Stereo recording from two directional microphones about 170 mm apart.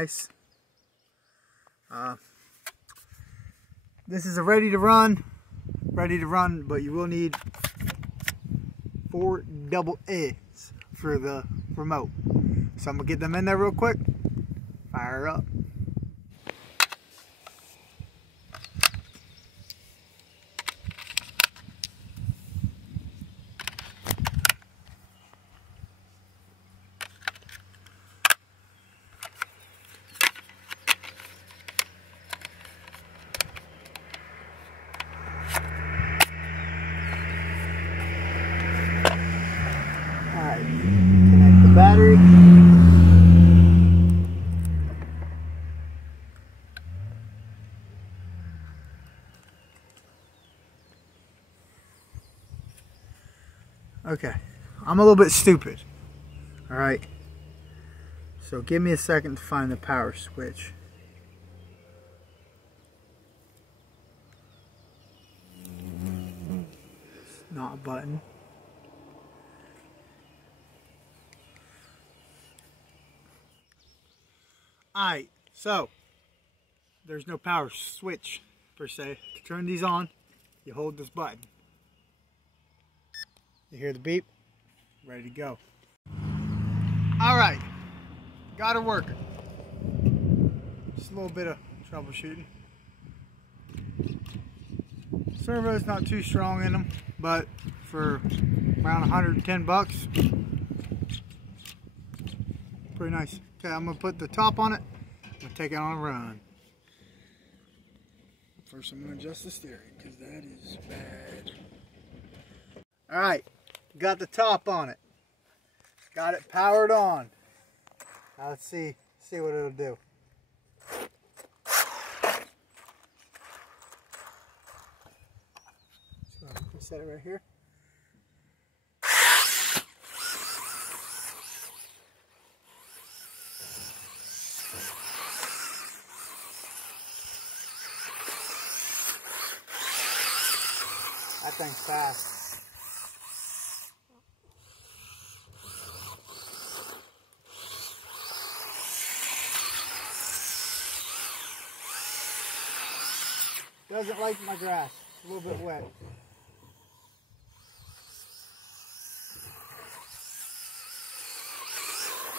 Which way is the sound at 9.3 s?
5° right (ahead or behind).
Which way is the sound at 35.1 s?
60° right (ahead or behind).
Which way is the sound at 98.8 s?
15° right (ahead or behind).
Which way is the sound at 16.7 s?
Centre (ahead or behind).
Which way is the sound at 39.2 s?
55° right (ahead or behind).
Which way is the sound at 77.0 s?
10° right (ahead or behind).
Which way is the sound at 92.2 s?
50° right (ahead or behind).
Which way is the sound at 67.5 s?
5° left (ahead or behind).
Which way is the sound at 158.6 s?
20° left (ahead or behind).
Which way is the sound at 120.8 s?
25° right (ahead or behind).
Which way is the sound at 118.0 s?
10° right (ahead or behind).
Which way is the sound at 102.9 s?
10° right (ahead or behind).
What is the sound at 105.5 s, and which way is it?
Speech, 5° right (ahead or behind).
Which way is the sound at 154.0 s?
Centre (ahead or behind).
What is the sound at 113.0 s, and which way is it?
Speech, 10° right (ahead or behind).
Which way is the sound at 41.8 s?
20° right (ahead or behind).